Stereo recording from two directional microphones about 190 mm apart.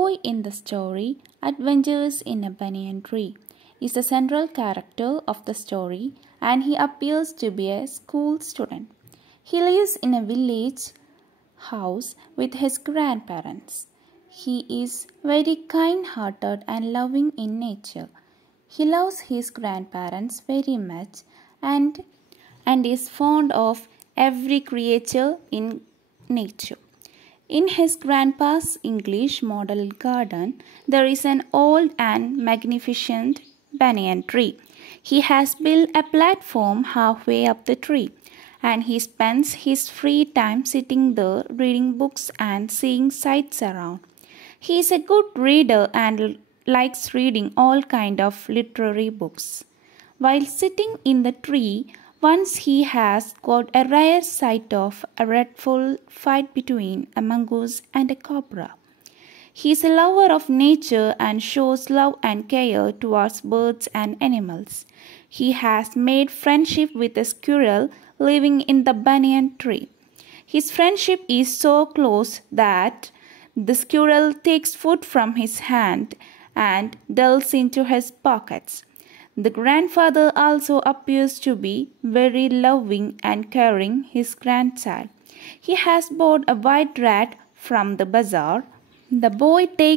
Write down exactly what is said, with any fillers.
boy in the story Adventures in a Banyan Tree is the central character of the story, and he appears to be a school student. He lives in a village house with his grandparents. He is very kind-hearted and loving in nature. He loves his grandparents very much and, and is fond of every creature in nature. In his grandpa's English model garden, there is an old and magnificent banyan tree. He has built a platform halfway up the tree, and he spends his free time sitting there reading books and seeing sights around. He is a good reader and likes reading all kinds of literary books. While sitting in the tree, once he has got a rare sight of a dreadful fight between a mongoose and a cobra. He is a lover of nature and shows love and care towards birds and animals. He has made friendship with a squirrel living in the banyan tree. His friendship is so close that the squirrel takes food from his hand and delves into his pockets. The grandfather also appears to be very loving and caring his grandchild. He has bought a white rat from the bazaar. The boy takes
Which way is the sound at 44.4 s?
40° right (ahead or behind).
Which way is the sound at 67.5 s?
45° right (ahead or behind).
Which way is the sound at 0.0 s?
25° right (ahead or behind).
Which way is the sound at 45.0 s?
35° right (ahead or behind).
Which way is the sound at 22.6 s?
35° right (ahead or behind).